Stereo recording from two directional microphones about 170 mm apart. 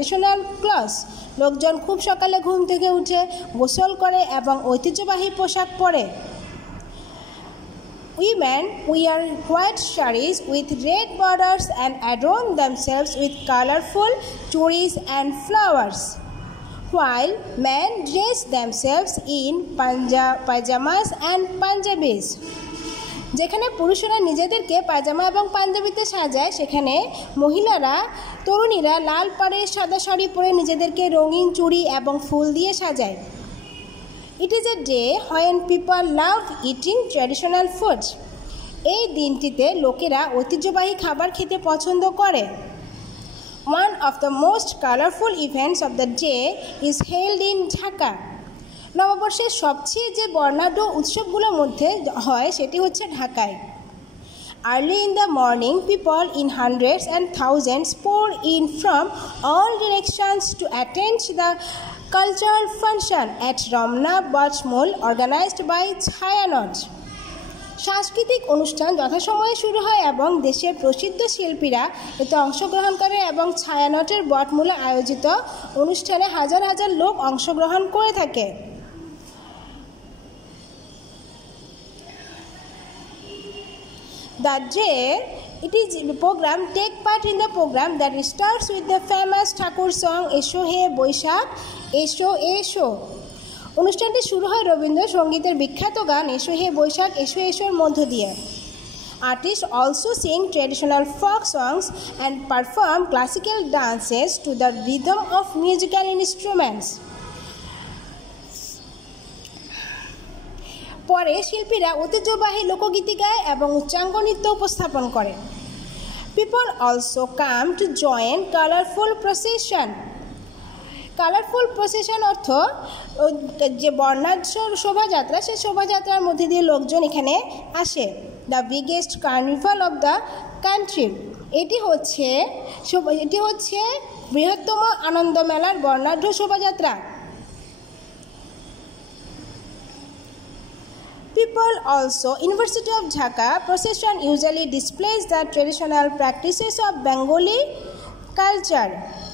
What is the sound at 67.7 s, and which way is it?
A woman's voice, 20° left (ahead or behind).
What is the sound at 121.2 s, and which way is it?
A woman's voice, 30° left (ahead or behind).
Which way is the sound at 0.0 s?
25° left (ahead or behind).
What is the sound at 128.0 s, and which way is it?
A woman's voice, 20° left (ahead or behind).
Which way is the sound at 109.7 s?
20° left (ahead or behind).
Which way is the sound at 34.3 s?
20° left (ahead or behind).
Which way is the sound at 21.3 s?
25° left (ahead or behind).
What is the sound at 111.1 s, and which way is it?
A woman's voice, 30° left (ahead or behind).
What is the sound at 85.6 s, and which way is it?
A woman's voice, 20° left (ahead or behind).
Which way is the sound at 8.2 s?
25° left (ahead or behind).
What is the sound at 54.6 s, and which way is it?
A woman's voice, 20° left (ahead or behind).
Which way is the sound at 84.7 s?
25° left (ahead or behind).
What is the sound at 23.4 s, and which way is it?
A woman's voice, 25° left (ahead or behind).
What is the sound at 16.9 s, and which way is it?
A woman's voice, 25° left (ahead or behind).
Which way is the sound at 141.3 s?
20° left (ahead or behind).